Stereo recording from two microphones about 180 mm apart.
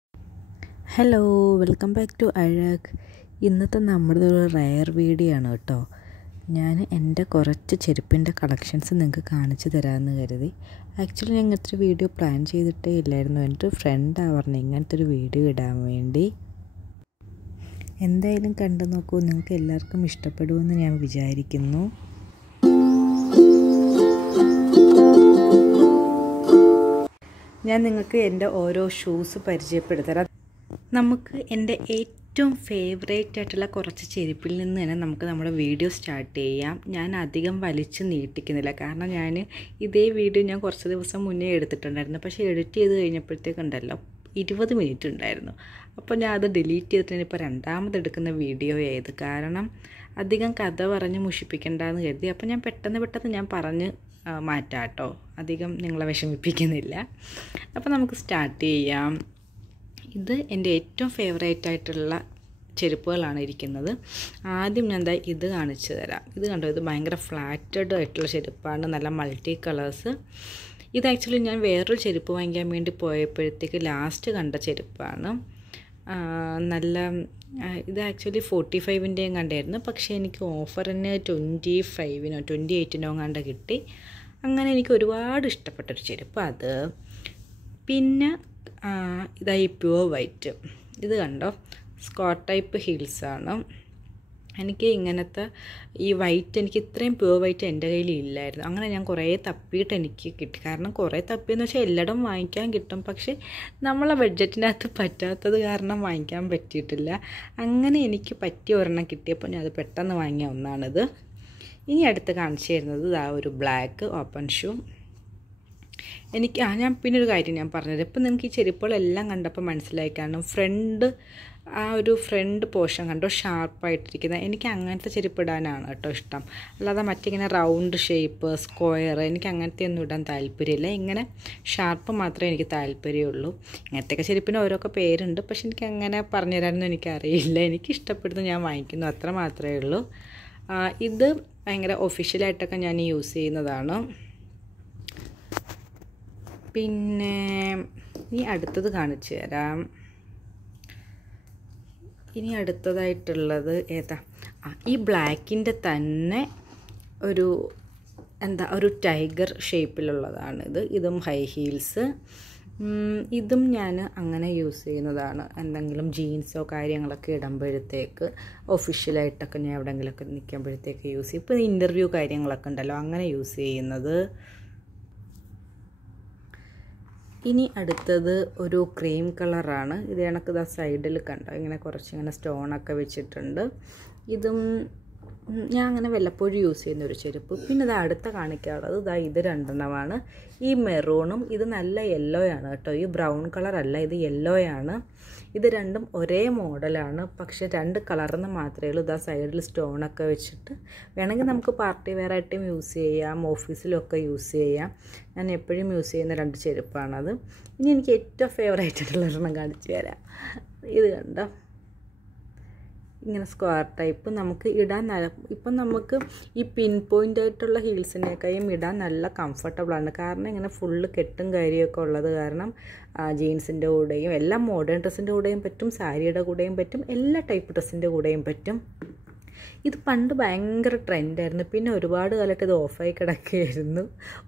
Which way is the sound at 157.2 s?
20° right (ahead or behind).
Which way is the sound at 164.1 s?
10° right (ahead or behind).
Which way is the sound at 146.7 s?
5° right (ahead or behind).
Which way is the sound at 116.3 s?
5° right (ahead or behind).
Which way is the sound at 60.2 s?
5° right (ahead or behind).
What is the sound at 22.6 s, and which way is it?
Music, centre (ahead or behind).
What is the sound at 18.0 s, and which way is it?
Speech, 45° left (ahead or behind).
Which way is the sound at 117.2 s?
5° right (ahead or behind).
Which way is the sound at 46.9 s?
10° right (ahead or behind).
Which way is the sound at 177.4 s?
25° right (ahead or behind).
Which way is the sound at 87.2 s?
10° right (ahead or behind).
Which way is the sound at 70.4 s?
5° right (ahead or behind).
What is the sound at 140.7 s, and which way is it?
Speech, centre (ahead or behind).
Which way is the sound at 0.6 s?
55° left (ahead or behind).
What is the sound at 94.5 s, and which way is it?
Speech, 5° right (ahead or behind).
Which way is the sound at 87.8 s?
5° right (ahead or behind).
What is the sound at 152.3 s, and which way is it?
Speech, centre (ahead or behind).